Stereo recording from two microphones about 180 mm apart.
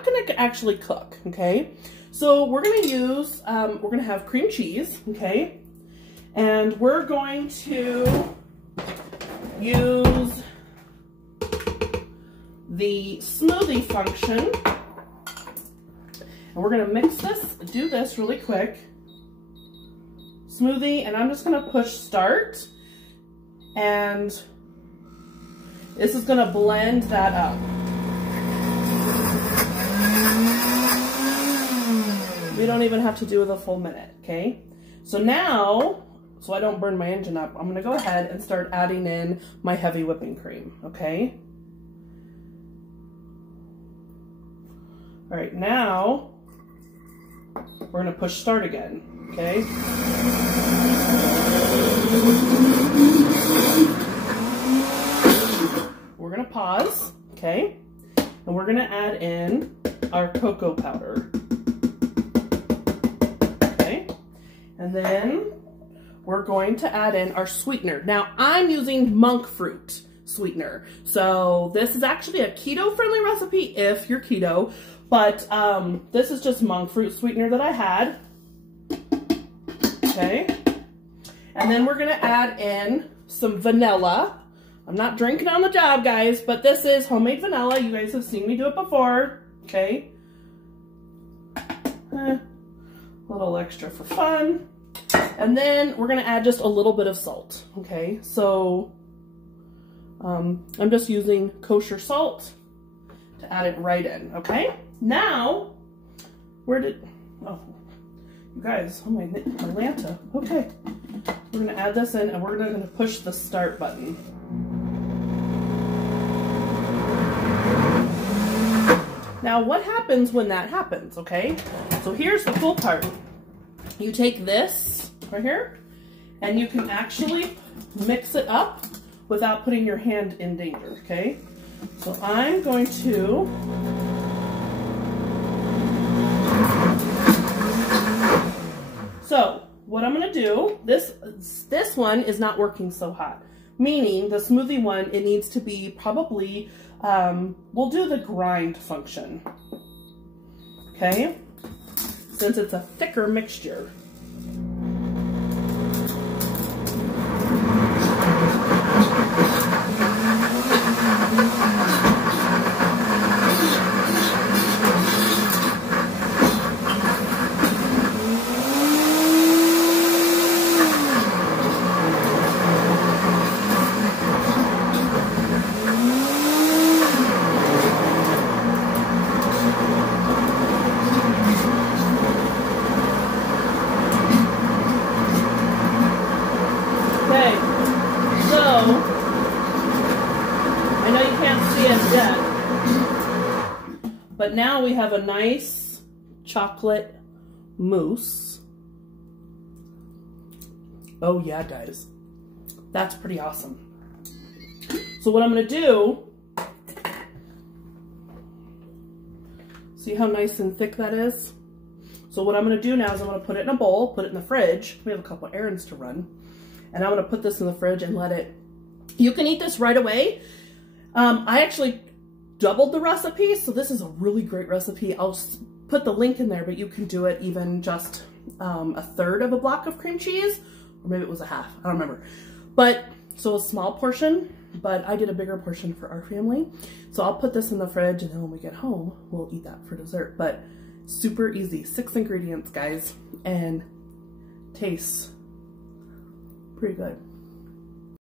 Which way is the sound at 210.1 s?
30° left (ahead or behind).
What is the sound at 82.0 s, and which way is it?
A woman's voice, 20° left (ahead or behind).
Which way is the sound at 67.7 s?
25° left (ahead or behind).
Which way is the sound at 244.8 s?
25° left (ahead or behind).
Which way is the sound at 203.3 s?
25° left (ahead or behind).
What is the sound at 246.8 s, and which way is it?
Speech, 25° left (ahead or behind).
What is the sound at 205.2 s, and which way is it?
Speech, 25° left (ahead or behind).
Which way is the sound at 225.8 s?
20° left (ahead or behind).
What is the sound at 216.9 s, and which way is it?
Speech, 20° left (ahead or behind).